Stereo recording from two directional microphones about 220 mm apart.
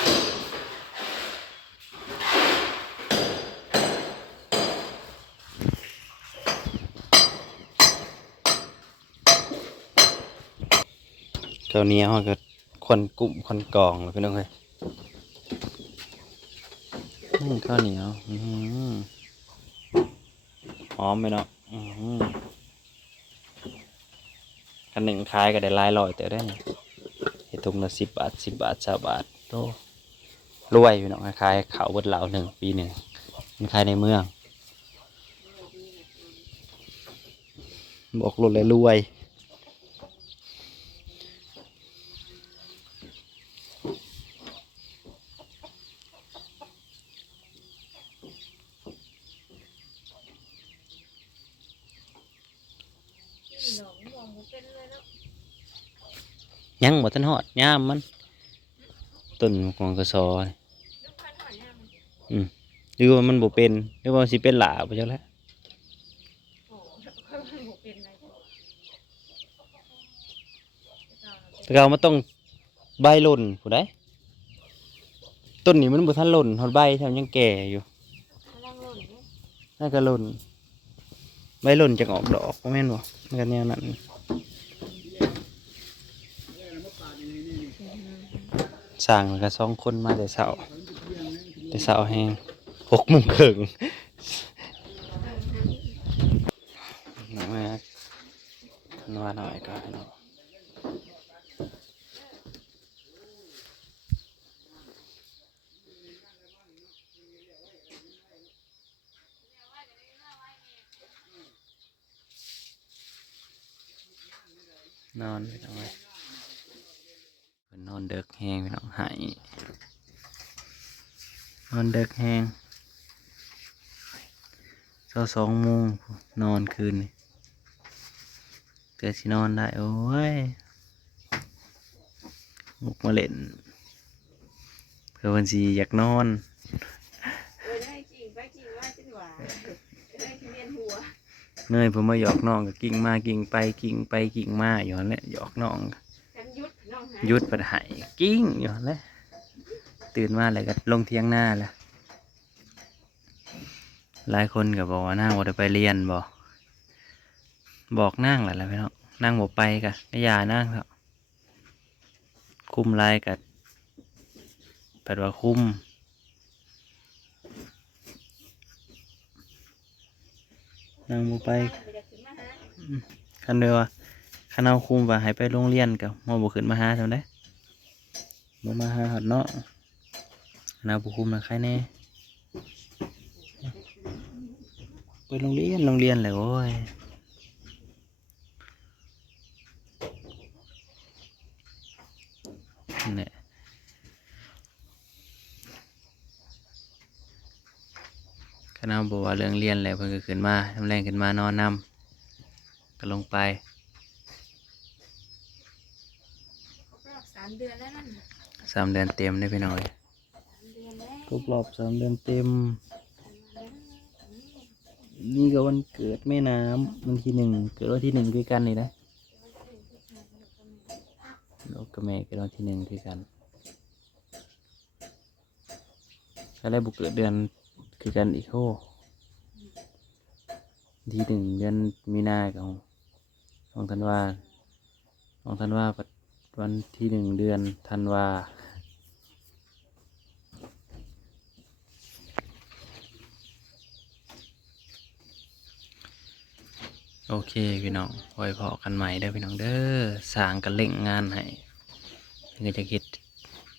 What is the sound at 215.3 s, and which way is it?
Speech, 25° left (ahead or behind).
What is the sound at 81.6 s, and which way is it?
Speech, 10° right (ahead or behind).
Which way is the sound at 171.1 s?
15° right (ahead or behind).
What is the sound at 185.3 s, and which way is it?
Speech, 20° right (ahead or behind).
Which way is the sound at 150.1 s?
10° right (ahead or behind).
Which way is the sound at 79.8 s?
10° right (ahead or behind).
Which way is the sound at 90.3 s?
Centre (ahead or behind).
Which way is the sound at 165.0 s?
5° left (ahead or behind).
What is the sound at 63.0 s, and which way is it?
Speech, 10° right (ahead or behind).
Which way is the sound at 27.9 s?
15° right (ahead or behind).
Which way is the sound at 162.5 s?
5° left (ahead or behind).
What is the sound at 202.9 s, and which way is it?
Speech, centre (ahead or behind).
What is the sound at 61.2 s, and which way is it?
Chicken, 35° left (ahead or behind).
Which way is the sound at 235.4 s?
20° left (ahead or behind).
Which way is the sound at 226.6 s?
20° left (ahead or behind).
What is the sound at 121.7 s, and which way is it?
Speech, centre (ahead or behind).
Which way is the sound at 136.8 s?
10° left (ahead or behind).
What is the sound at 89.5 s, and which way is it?
Speech, 10° right (ahead or behind).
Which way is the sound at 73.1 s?
10° left (ahead or behind).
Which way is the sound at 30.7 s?
5° right (ahead or behind).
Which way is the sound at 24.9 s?
5° right (ahead or behind).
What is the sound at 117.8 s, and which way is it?
Speech, centre (ahead or behind).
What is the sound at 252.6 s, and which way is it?
Speech, 10° left (ahead or behind).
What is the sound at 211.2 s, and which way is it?
Speech, 30° left (ahead or behind).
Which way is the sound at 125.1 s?
5° left (ahead or behind).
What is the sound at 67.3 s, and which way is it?
Chicken, 30° left (ahead or behind).